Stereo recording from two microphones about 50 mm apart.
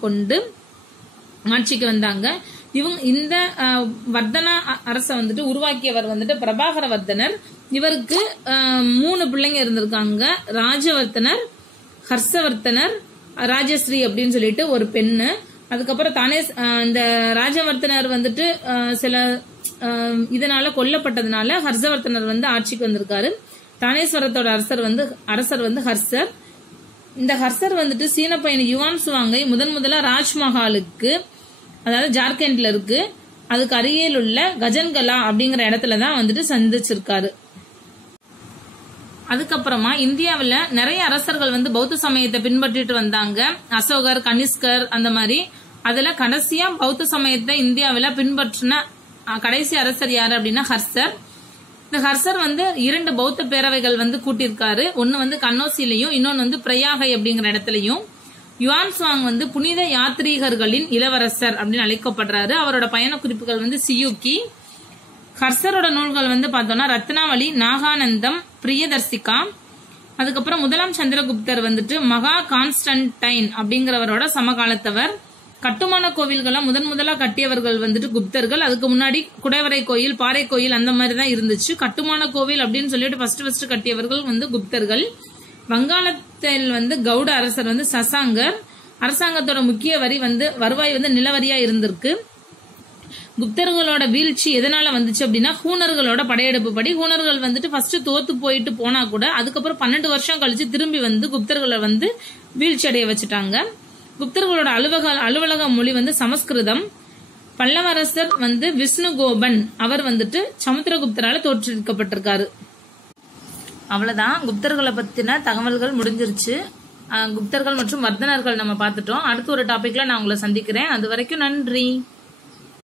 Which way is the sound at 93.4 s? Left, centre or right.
Centre.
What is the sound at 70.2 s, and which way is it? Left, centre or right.
A woman's voice, centre.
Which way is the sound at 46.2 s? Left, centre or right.
Centre.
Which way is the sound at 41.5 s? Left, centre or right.
Centre.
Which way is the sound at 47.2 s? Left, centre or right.
Centre.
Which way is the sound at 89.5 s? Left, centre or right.
Left.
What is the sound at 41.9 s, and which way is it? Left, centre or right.
A woman's voice, centre.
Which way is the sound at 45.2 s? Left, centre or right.
Centre.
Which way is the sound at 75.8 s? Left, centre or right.
Left.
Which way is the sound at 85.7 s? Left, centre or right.
Centre.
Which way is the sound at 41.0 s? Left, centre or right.
Centre.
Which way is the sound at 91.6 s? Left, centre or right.
Centre.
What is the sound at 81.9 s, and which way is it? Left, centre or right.
A woman's voice, centre.